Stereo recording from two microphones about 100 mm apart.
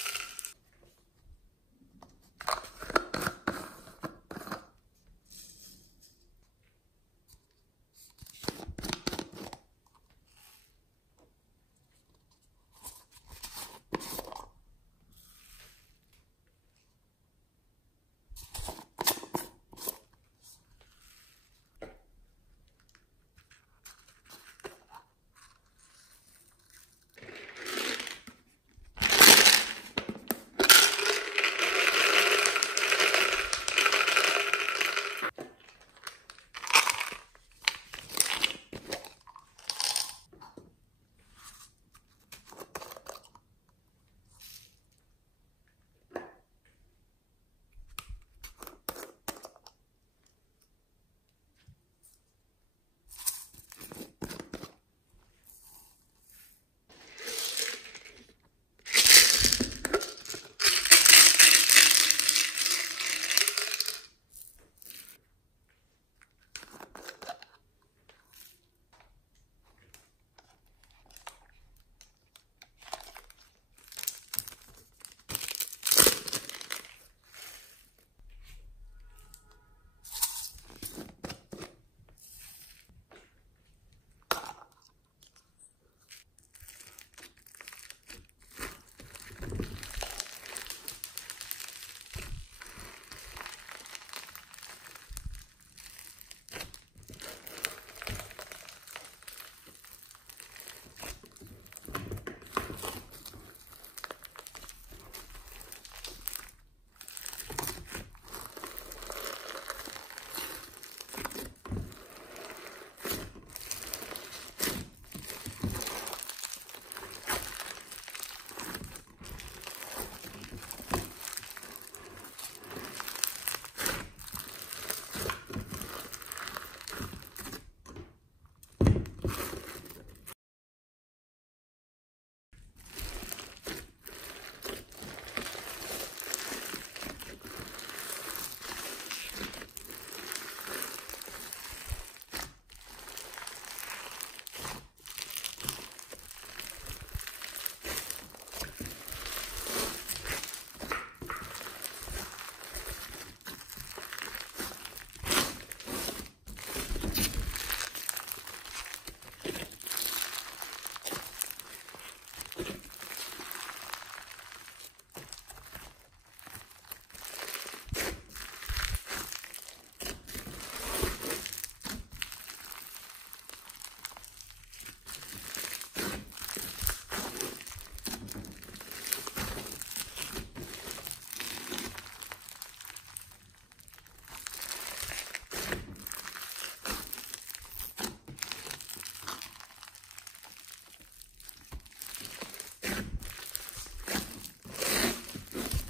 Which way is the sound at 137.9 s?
5° right (ahead or behind).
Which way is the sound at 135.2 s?
35° right (ahead or behind).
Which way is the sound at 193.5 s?
15° right (ahead or behind).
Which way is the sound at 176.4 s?
20° right (ahead or behind).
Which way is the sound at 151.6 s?
25° right (ahead or behind).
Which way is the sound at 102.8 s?
45° right (ahead or behind).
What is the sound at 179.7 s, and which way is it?
Crumpling, 15° right (ahead or behind).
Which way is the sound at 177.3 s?
10° right (ahead or behind).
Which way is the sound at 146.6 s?
20° right (ahead or behind).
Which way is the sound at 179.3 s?
Centre (ahead or behind).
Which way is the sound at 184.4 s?
5° left (ahead or behind).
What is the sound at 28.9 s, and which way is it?
Crushing, 35° right (ahead or behind).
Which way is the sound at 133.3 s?
20° right (ahead or behind).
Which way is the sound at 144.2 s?
10° right (ahead or behind).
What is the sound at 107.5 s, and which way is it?
Crumpling, 35° right (ahead or behind).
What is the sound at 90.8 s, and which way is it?
Typewriter, 5° right (ahead or behind).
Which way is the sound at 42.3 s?
30° right (ahead or behind).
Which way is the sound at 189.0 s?
5° right (ahead or behind).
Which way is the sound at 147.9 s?
5° right (ahead or behind).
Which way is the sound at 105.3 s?
10° right (ahead or behind).